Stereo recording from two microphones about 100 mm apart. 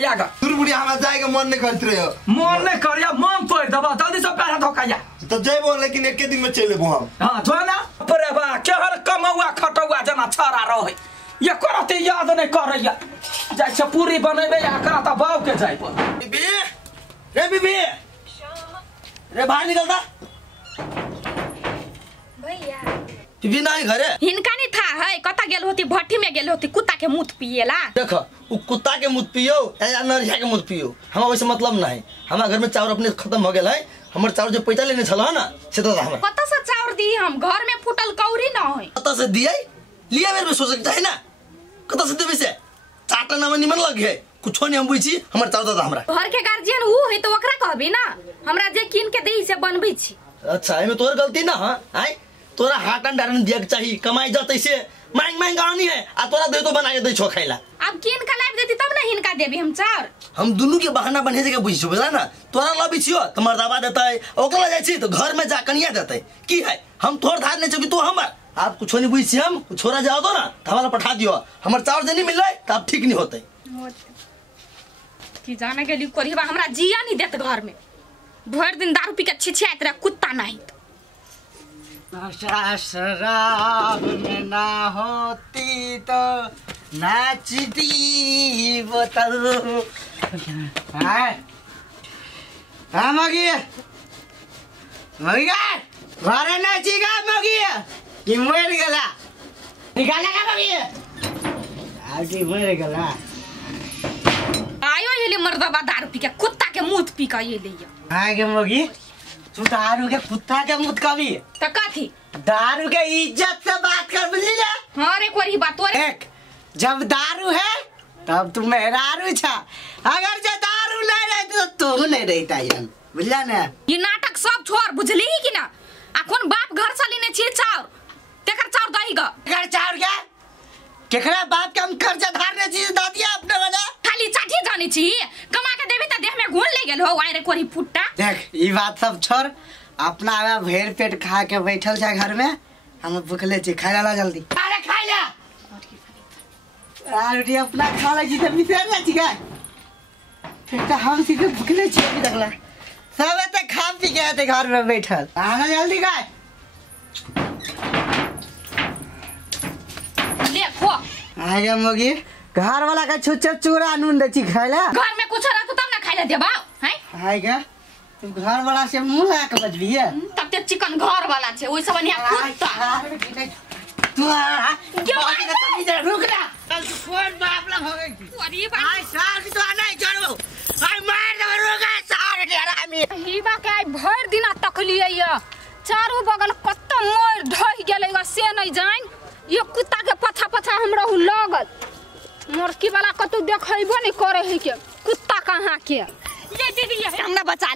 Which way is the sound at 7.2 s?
10° left (ahead or behind).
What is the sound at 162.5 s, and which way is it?
Speech, 25° right (ahead or behind).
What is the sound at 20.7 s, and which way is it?
Thunk, 5° left (ahead or behind).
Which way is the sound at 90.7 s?
10° left (ahead or behind).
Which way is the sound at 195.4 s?
15° right (ahead or behind).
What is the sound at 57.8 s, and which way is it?
A woman's voice, 5° left (ahead or behind).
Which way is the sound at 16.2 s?
15° right (ahead or behind).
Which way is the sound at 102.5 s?
15° right (ahead or behind).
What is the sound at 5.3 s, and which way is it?
A man's voice, 15° right (ahead or behind).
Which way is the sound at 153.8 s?
Centre (ahead or behind).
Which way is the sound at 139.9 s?
Centre (ahead or behind).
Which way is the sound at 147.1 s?
15° right (ahead or behind).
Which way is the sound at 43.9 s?
5° right (ahead or behind).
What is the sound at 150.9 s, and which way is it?
A woman's voice, 15° right (ahead or behind).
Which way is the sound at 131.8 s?
Centre (ahead or behind).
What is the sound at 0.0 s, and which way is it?
A man's voice, 10° left (ahead or behind).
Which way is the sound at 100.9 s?
5° left (ahead or behind).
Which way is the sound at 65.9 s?
5° right (ahead or behind).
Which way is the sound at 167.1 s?
15° right (ahead or behind).